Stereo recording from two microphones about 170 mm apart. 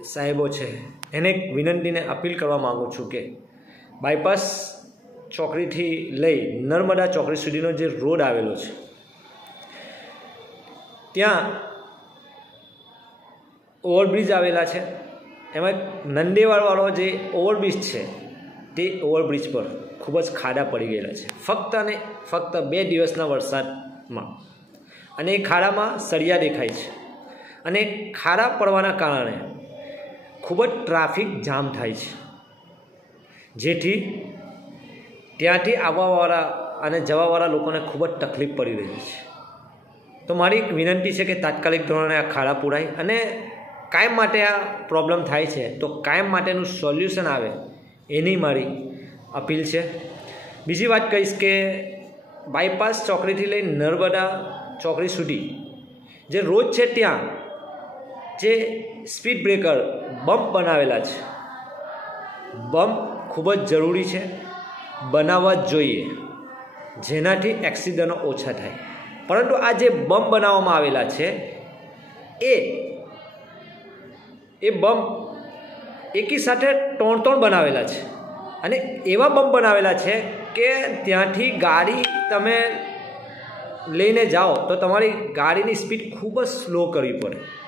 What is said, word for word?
સાહેબો છે એને એક વિનંતીને અપીલ કરવા માગું છું કે બાયપાસ ચોકડીથી લઈ નર્મદા ચોકડી સુધીનો જે રોડ આવેલો છે ત્યાં ઓવરબ્રિજ આવેલા છે, એમાં નંદેવાડવાળો જે ઓવરબ્રિજ છે તે ઓવરબ્રિજ પર ખૂબ જ ખાડા પડી ગયેલા છે ફક્ત અને ફક્ત બે દિવસના વરસાદમાં, અને એ ખાડામાં સળિયા દેખાય છે, અને ખાડા પડવાના કારણે ખૂબ જ ટ્રાફિક જામ થાય છે, જેથી ત્યાંથી આવવાવાળા અને જવાવાળા લોકોને ખૂબ જ તકલીફ પડી રહી છે. તો મારી એક વિનંતી છે કે તાત્કાલિક ધોરણે આ ખાડા પૂરાય અને કાયમ માટે આ પ્રોબ્લેમ થાય છે તો કાયમ માટેનું સોલ્યુશન આવે એની મારી અપીલ છે. બીજી વાત કહીશ કે બાયપાસ ચોકડીથી લઈ નર્મદા ચોકડી સુધી જે રોડ છે ત્યાં જે સ્પીડ બ્રેકર બમ્પ બનાવેલા છે, બમ્પ ખૂબ જ જરૂરી છે, બનાવવા જ જોઈએ, જેનાથી એક્સિડન્ટો ઓછા થાય. પરંતુ આ જે બમ્પ બનાવવામાં આવેલા છે એ એ બમ્પ એકી સાથે ત્રણ ત્રણ બનાવેલા છે, અને એવા બમ્પ બનાવેલા છે કે ત્યાંથી ગાડી તમે લઈને જાઓ તો તમારી ગાડીની સ્પીડ ખૂબ જ સ્લો કરવી પડે.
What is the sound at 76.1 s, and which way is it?
A man's voice, 10° right (ahead or behind).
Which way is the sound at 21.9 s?
10° right (ahead or behind).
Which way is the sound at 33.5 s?
10° right (ahead or behind).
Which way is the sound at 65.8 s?
10° right (ahead or behind).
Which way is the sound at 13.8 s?
10° right (ahead or behind).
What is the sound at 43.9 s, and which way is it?
A man's voice, 10° right (ahead or behind).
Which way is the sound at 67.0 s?
10° right (ahead or behind).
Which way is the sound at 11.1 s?
10° right (ahead or behind).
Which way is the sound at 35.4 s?
10° right (ahead or behind).